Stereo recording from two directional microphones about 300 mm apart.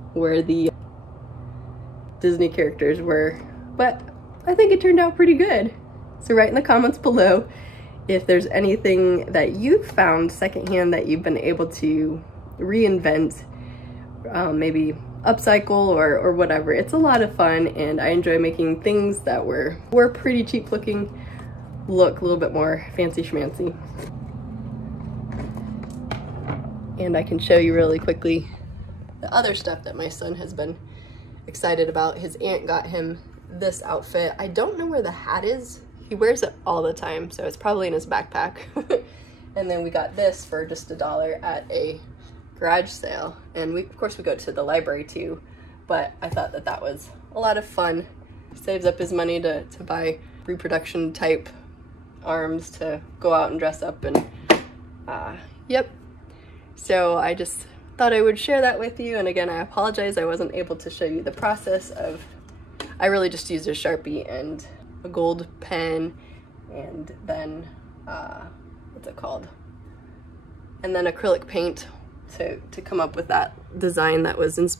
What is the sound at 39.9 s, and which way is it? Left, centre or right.
A woman's voice, centre.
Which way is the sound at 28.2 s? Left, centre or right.
Centre.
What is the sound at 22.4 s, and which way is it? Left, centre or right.
Speech, left.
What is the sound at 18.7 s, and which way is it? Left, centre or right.
Speech, left.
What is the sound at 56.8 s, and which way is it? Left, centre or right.
A woman's voice, centre.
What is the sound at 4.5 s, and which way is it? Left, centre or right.
A woman's voice, left.